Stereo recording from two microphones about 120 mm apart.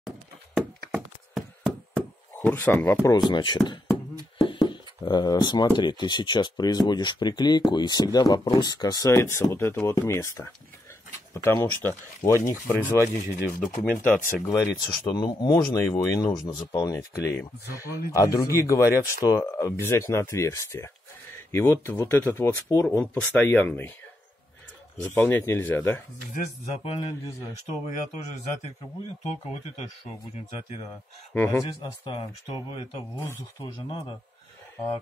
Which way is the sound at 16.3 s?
35° left (ahead or behind).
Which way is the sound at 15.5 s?
20° left (ahead or behind).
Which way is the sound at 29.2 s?
60° left (ahead or behind).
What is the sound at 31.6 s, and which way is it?
Speech, 45° left (ahead or behind).